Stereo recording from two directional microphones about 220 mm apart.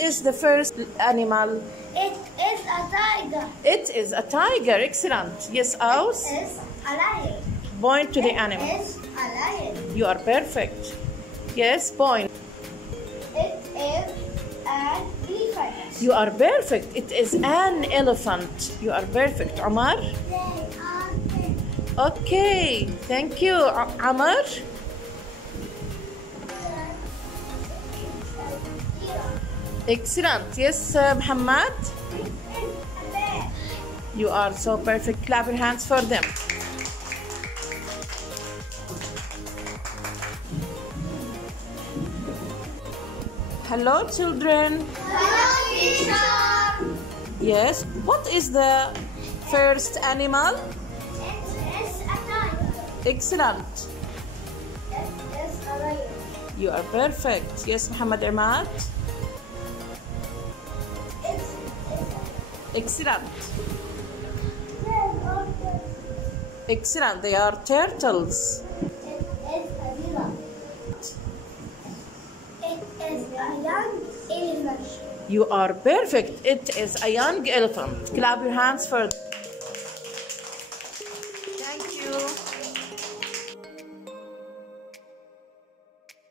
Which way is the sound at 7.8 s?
5° right (ahead or behind).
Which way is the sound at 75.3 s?
5° right (ahead or behind).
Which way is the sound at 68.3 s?
Centre (ahead or behind).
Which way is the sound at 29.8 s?
Centre (ahead or behind).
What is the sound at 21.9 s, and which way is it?
Speech, centre (ahead or behind).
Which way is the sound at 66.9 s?
15° left (ahead or behind).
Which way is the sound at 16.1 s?
5° right (ahead or behind).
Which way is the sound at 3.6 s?
10° right (ahead or behind).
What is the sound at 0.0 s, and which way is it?
A woman's voice, 15° right (ahead or behind).